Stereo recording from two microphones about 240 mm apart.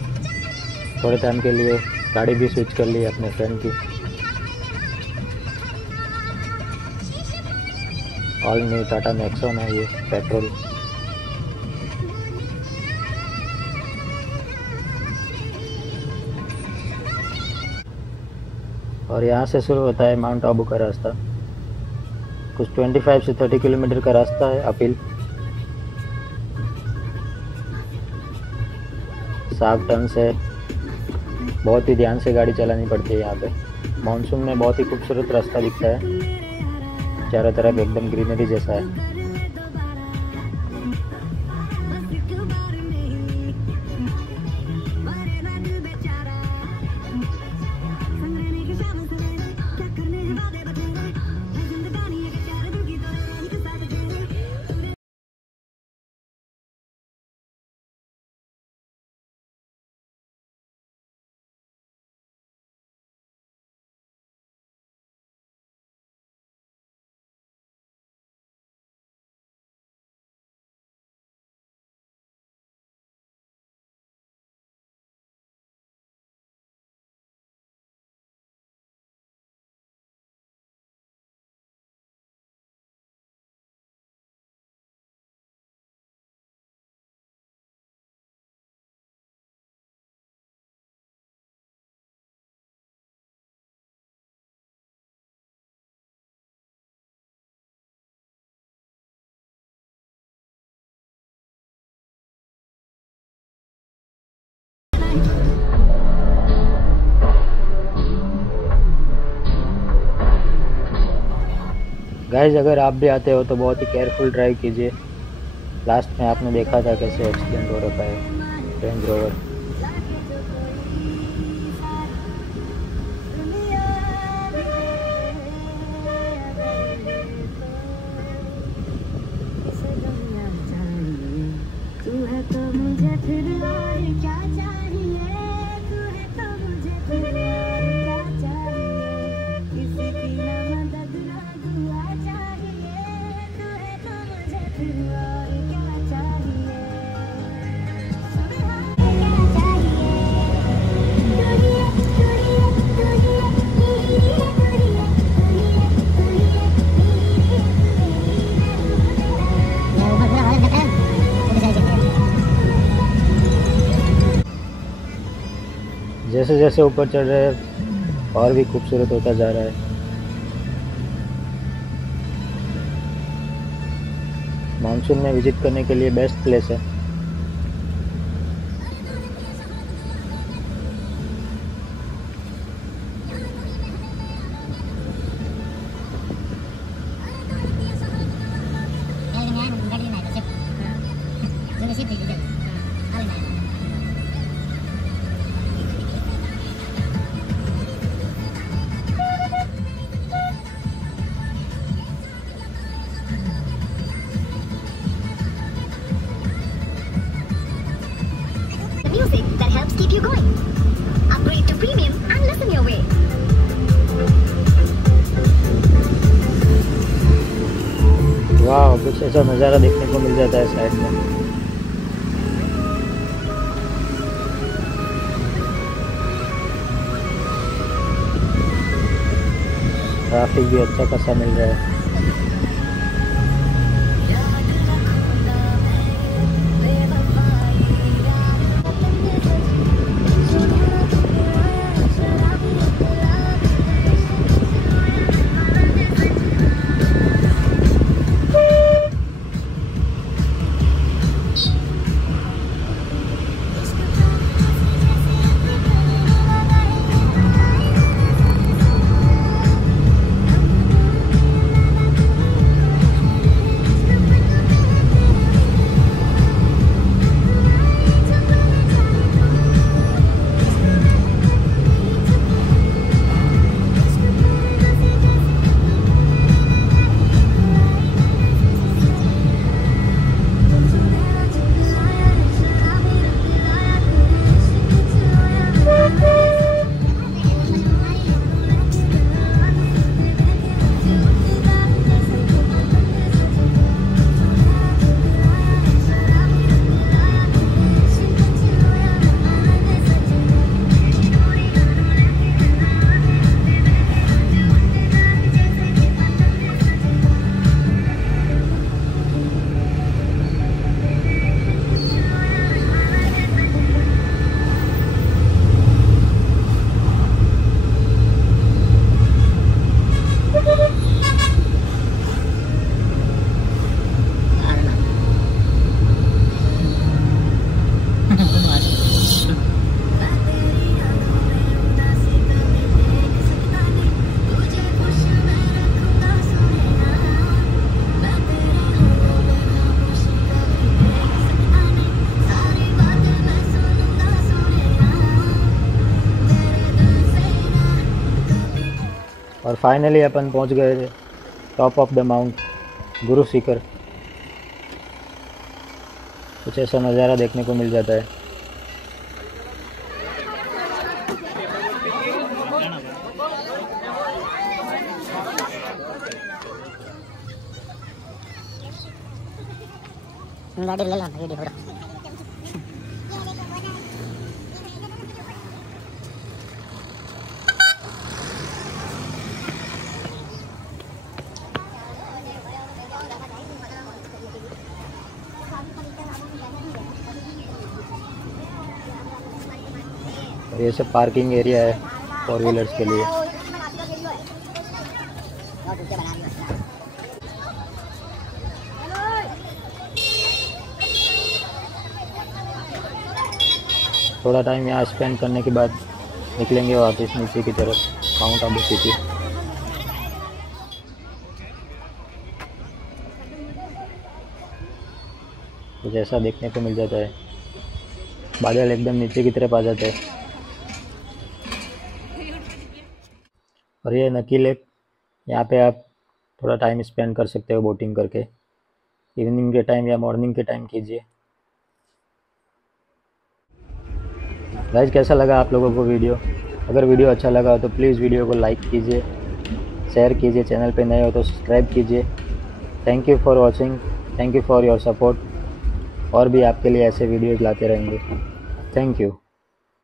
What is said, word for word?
थोड़े टाइम के लिए गाड़ी भी स्विच कर ली अपने फ्रेंड की। ऑल न्यू टाटा नेक्सॉन है ये, पेट्रोल। और यहाँ से शुरू होता है माउंट आबू का रास्ता। कुछ पच्चीस से तीस किलोमीटर का रास्ता है अपहिल। साफ टर्न से बहुत ही ध्यान से गाड़ी चलानी पड़ती है यहाँ पे। मानसून में बहुत ही खूबसूरत रास्ता दिखता है, चारों तरफ एकदम ग्रीनरी जैसा है। गाइस, अगर आप भी आते हो तो बहुत ही केयरफुल ड्राइव कीजिए। लास्ट में आपने देखा था कैसे एक्सीडेंट हो रखा है रेंज रोवर। जैसे जैसे ऊपर चढ़ रहे हैं और भी खूबसूरत होता जा रहा है। मानसून में विजिट करने के लिए बेस्ट प्लेस है। Music that helps keep you going. Upgrade to premium and listen your way. वाह, कुछ ऐसा नज़ारा देखने को मिल जाता है साइड में। ट्रैफिक भी अच्छा खासा मिल रहा है। और फाइनली अपन पहुंच गए top of the mount Guru Shikhar. कुछ ऐसा नज़ारा देखने को मिल जाता है। गाड़ी ले लो वीडियो फोटो। ये सब पार्किंग एरिया है फोर व्हीलर्स के लिए। थोड़ा टाइम यहाँ स्पेंड करने के बाद निकलेंगे वापस नीचे की तरफ माउंट आबू सिटी। कुछ ऐसा देखने को मिल जाता है। बादल एकदम नीचे की तरफ आ जाते हैं। और ये नकी लेक, यहाँ पे आप थोड़ा टाइम स्पेंड कर सकते हो बोटिंग करके। इवनिंग के टाइम या मॉर्निंग के टाइम कीजिए। गाइस कैसा लगा आप लोगों को वीडियो? अगर वीडियो अच्छा लगा हो तो प्लीज़ वीडियो को लाइक कीजिए, शेयर कीजिए, चैनल पे नए हो तो सब्सक्राइब कीजिए। Thank you for watching, thank you for your support. और भी आपके लिए ऐसे वीडियोज़ लाते रहेंगे। Thank you.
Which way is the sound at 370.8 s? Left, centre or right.
Centre.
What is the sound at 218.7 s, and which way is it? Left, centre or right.
Music, centre.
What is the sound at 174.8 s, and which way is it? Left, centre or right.
Speech, centre.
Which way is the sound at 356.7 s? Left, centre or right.
Centre.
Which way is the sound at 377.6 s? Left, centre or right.
Right.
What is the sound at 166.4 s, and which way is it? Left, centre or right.
Speech, centre.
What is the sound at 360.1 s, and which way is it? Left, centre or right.
Chatter, left.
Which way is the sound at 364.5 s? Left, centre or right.
Left.